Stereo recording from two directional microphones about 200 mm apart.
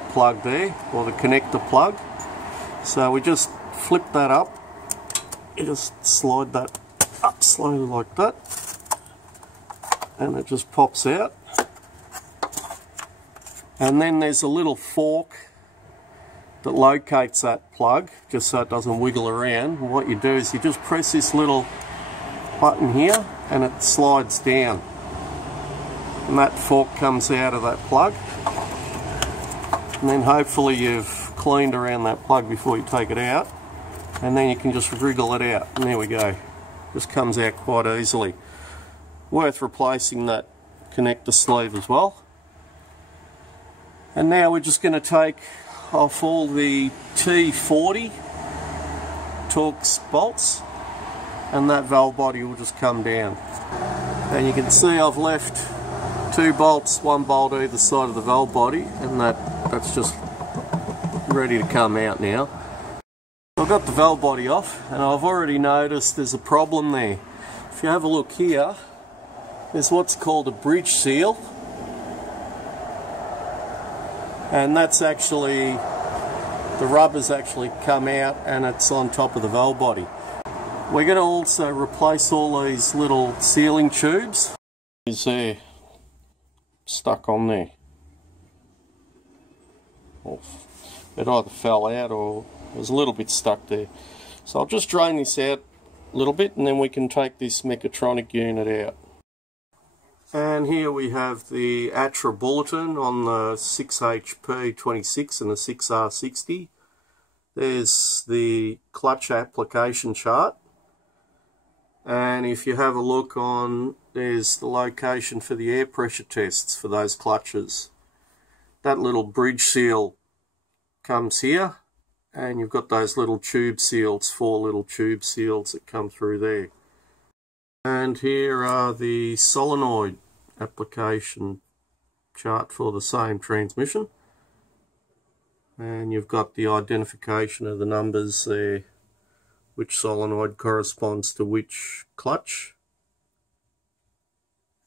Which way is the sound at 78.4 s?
20° right (ahead or behind).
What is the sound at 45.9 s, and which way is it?
Speech, 25° right (ahead or behind).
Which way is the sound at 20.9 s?
15° right (ahead or behind).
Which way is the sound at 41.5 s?
20° right (ahead or behind).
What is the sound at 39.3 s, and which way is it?
Speech, 15° right (ahead or behind).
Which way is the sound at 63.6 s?
20° right (ahead or behind).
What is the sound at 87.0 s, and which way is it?
Speech, 5° left (ahead or behind).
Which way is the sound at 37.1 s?
15° right (ahead or behind).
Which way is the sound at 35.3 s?
10° right (ahead or behind).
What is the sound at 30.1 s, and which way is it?
Speech, 5° right (ahead or behind).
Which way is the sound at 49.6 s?
25° right (ahead or behind).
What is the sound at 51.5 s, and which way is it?
Speech, 20° right (ahead or behind).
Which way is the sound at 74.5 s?
25° right (ahead or behind).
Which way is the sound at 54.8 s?
20° right (ahead or behind).